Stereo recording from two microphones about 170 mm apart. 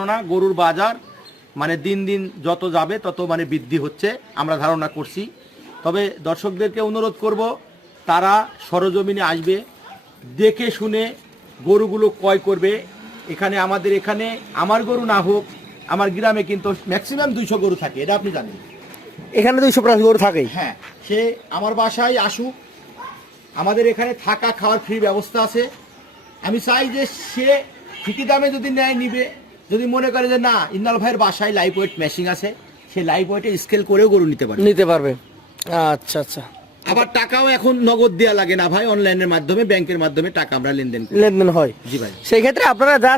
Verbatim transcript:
না গরুর বাজার মানে দিন দিন যত যাবে তত মানে বৃদ্ধি হচ্ছে আমরা ধারণা করছি। তবে দর্শকদেরকে অনুরোধ করব তারা সরজমিনে আসবে, দেখে শুনে গরুগুলো ক্রয় করবে। এখানে আমাদের এখানে আমার গরু না হোক, আমার গ্রামে কিন্তু ম্যাক্সিমাম দুইশো গরু থাকে, এটা আপনি জানেন। এখানে দুইশো প্লাস গরু থাকে। হ্যাঁ, সে আমার বাসায় আসুক, আমাদের এখানে থাকা খাওয়ার ফ্রি ব্যবস্থা আছে। আমি চাই যে সে ঠিকই দামে যদি নেয় নিবে, যদি মনে করে যে না ইন্নাল ভাইয়ের বাসায় লাইভ ওয়েট মেশিন আছে, সে লাইভ ওয়েটে স্কেল করেও গরু নিতে পারবে নিতে পারবে আচ্ছা আচ্ছা। আবার টাকাও এখন নগদ দেওয়া লাগে না ভাই, অনলাইনের মাধ্যমে ব্যাংকের মাধ্যমে টাকা আমরা লেনদেন লেনদেন হয়। জি ভাই, সেই ক্ষেত্রে আপনারা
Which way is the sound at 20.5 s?
50° left (ahead or behind).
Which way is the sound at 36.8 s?
85° left.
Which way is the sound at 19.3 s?
10° left (ahead or behind).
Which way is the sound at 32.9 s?
55° left (ahead or behind).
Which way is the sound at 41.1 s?
10° left (ahead or behind).